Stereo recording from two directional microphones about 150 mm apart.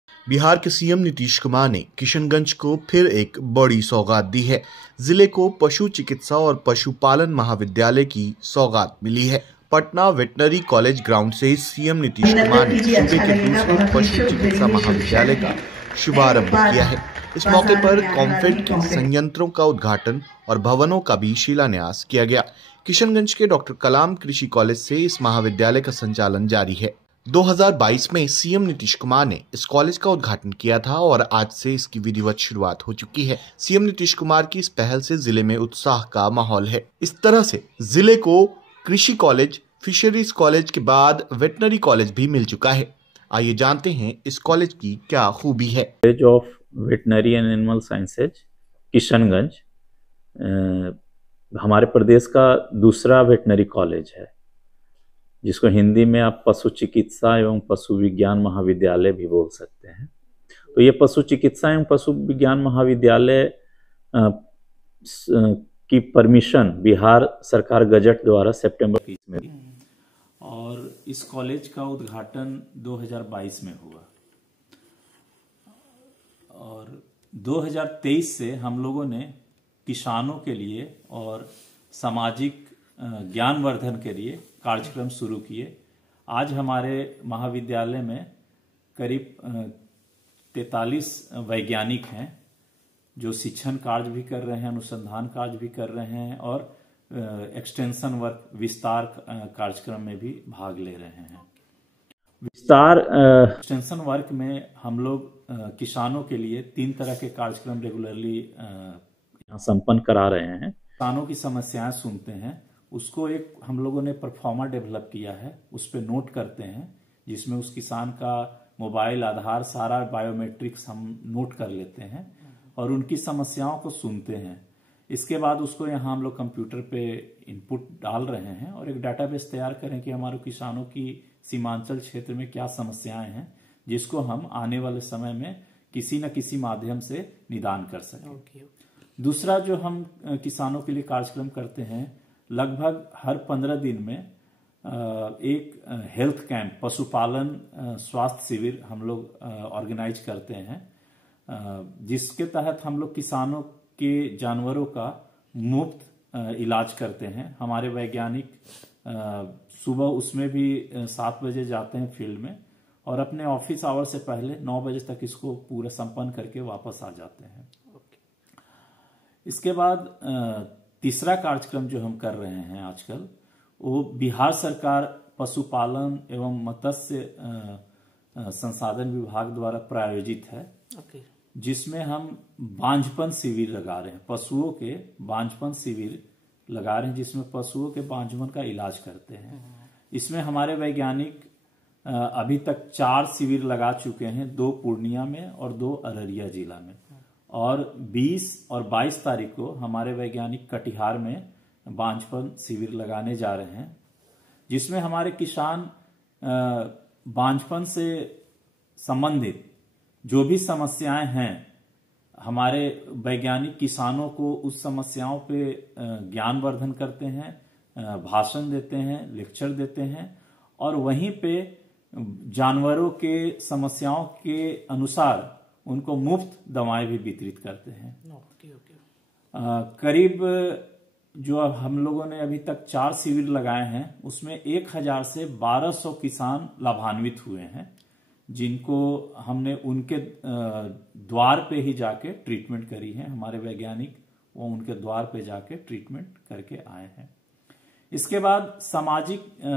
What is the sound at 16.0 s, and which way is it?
A man's voice, 15° right (ahead or behind).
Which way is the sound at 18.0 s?
Centre (ahead or behind).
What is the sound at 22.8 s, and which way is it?
Speech, 25° right (ahead or behind).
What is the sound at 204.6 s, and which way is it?
Speech, 10° left (ahead or behind).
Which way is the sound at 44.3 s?
25° right (ahead or behind).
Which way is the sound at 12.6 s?
Centre (ahead or behind).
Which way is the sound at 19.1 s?
25° right (ahead or behind).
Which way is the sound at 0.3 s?
20° right (ahead or behind).